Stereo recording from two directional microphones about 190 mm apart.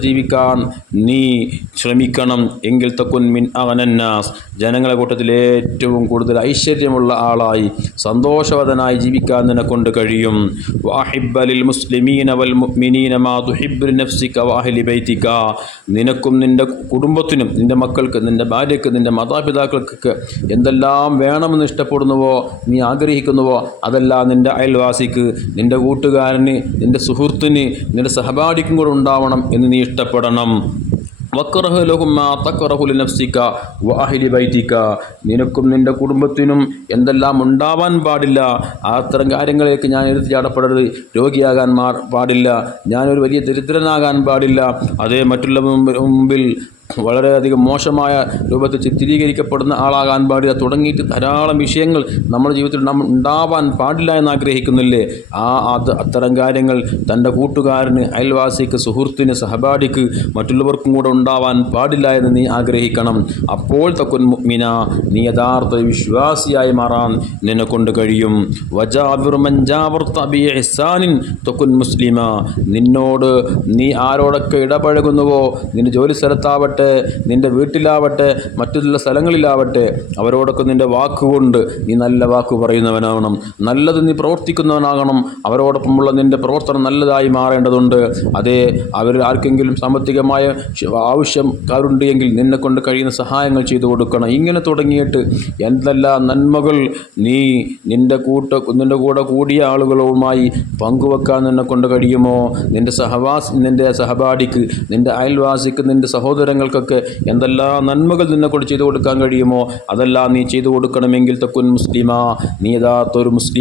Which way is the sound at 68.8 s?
35° left (ahead or behind).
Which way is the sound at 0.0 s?
30° left (ahead or behind).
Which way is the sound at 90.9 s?
30° left (ahead or behind).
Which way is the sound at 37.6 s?
40° left (ahead or behind).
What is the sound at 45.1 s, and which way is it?
A man's voice, 45° left (ahead or behind).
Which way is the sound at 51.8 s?
20° left (ahead or behind).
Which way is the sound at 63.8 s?
35° left (ahead or behind).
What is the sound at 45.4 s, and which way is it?
A man's voice, 40° left (ahead or behind).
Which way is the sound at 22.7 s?
25° left (ahead or behind).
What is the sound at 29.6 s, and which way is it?
A man's voice, 35° left (ahead or behind).